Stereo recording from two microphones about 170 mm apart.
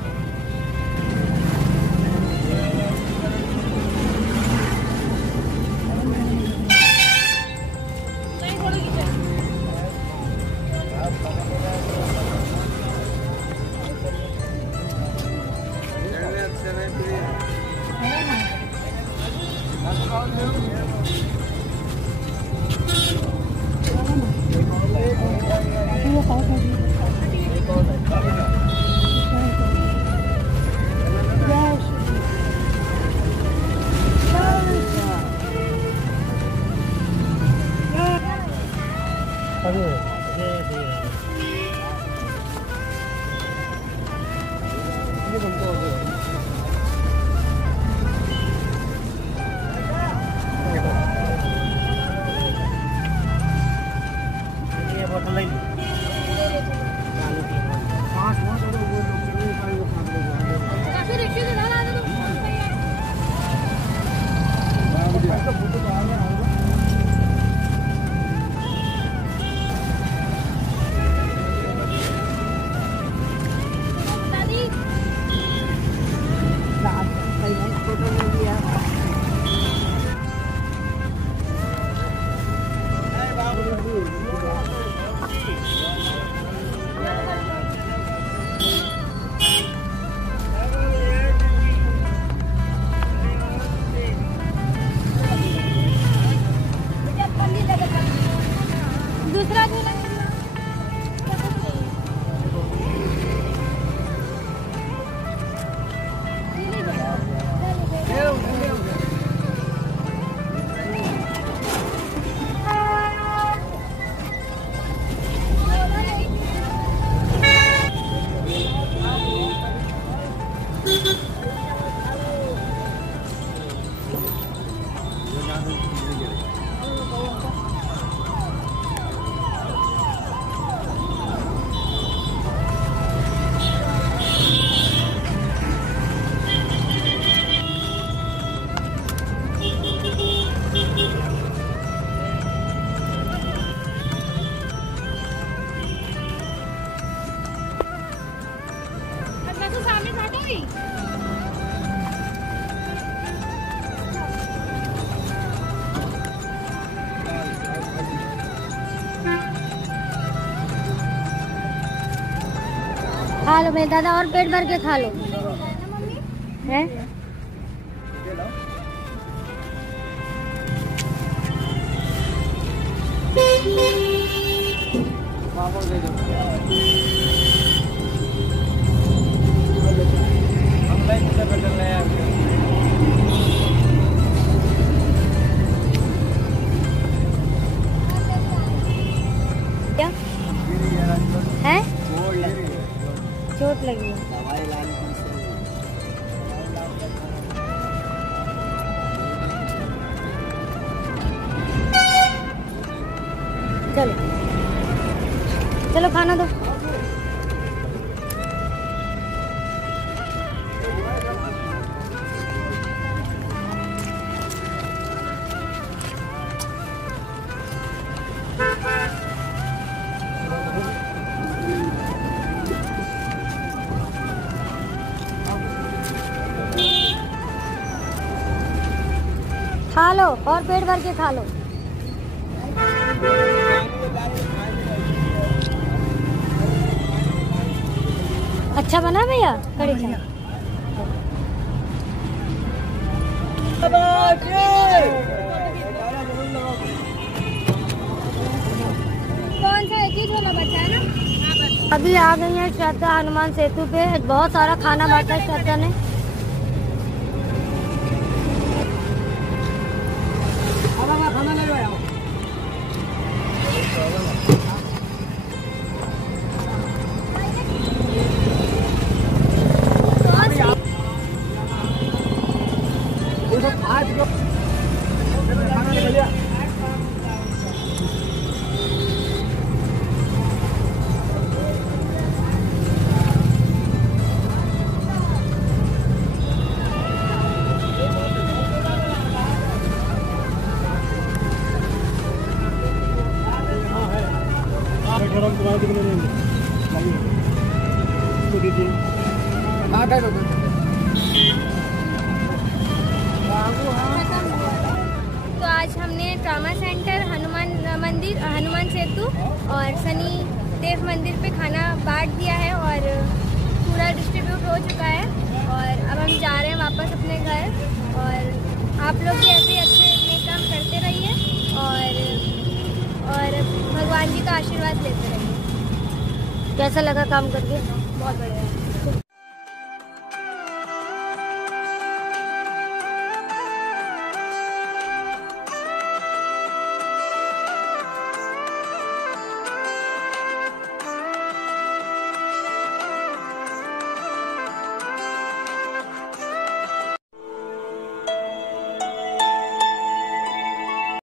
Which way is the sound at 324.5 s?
Centre (ahead or behind).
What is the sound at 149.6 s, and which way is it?
Music, 45° left (ahead or behind).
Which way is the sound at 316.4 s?
Centre (ahead or behind).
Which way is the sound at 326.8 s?
5° right (ahead or behind).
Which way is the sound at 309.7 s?
Centre (ahead or behind).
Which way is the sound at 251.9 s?
5° left (ahead or behind).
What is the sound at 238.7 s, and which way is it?
Speech, centre (ahead or behind).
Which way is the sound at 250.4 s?
45° left (ahead or behind).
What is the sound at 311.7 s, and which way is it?
Speech, centre (ahead or behind).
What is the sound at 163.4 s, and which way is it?
Music, 5° right (ahead or behind).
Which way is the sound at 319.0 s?
Centre (ahead or behind).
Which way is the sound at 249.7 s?
15° left (ahead or behind).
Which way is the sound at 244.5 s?
20° right (ahead or behind).